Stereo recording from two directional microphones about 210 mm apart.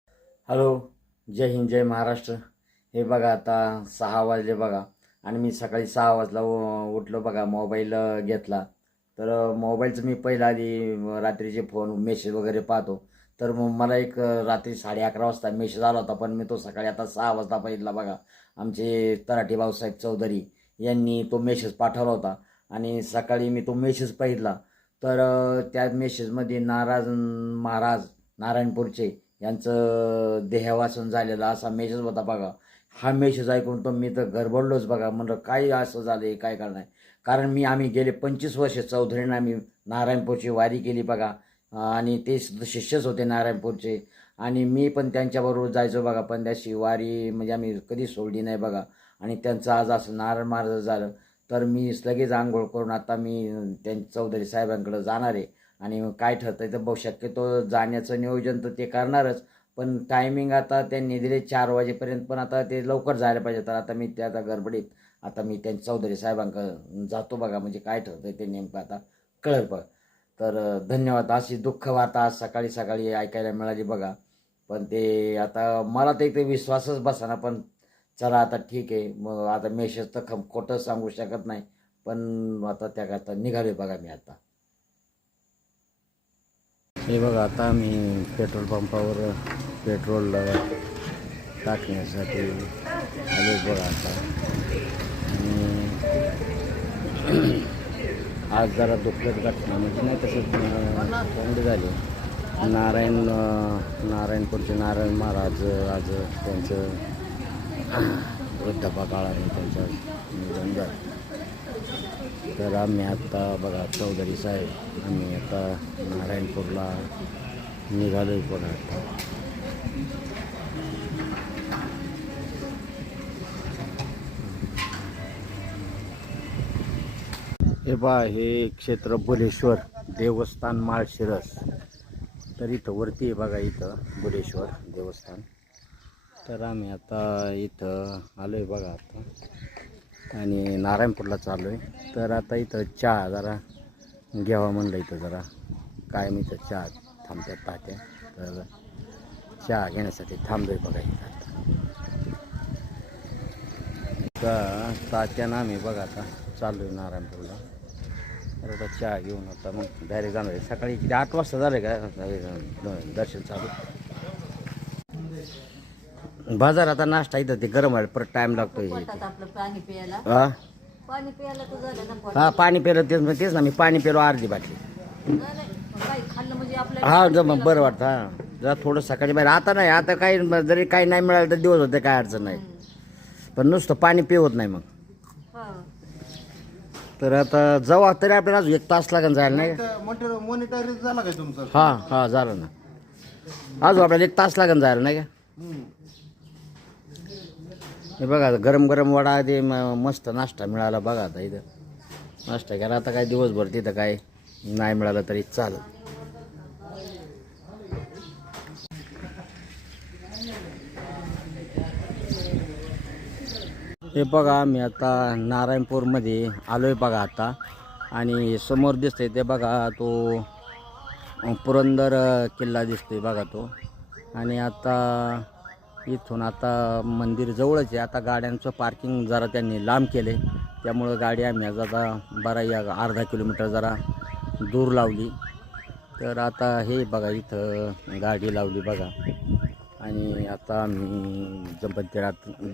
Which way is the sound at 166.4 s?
20° left (ahead or behind).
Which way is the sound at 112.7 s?
10° left (ahead or behind).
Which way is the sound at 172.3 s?
25° left (ahead or behind).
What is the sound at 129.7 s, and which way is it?
Speech, 5° left (ahead or behind).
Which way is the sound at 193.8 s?
15° left (ahead or behind).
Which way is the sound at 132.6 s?
10° left (ahead or behind).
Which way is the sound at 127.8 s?
25° left (ahead or behind).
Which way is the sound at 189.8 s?
25° left (ahead or behind).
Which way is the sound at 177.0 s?
20° left (ahead or behind).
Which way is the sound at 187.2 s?
Centre (ahead or behind).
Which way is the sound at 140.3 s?
20° left (ahead or behind).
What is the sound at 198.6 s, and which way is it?
Speech, 15° left (ahead or behind).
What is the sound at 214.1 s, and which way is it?
Speech, 10° left (ahead or behind).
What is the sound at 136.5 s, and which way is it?
Speech, 25° left (ahead or behind).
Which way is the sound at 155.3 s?
Centre (ahead or behind).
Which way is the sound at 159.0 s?
Centre (ahead or behind).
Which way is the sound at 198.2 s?
5° left (ahead or behind).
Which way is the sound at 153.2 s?
50° left (ahead or behind).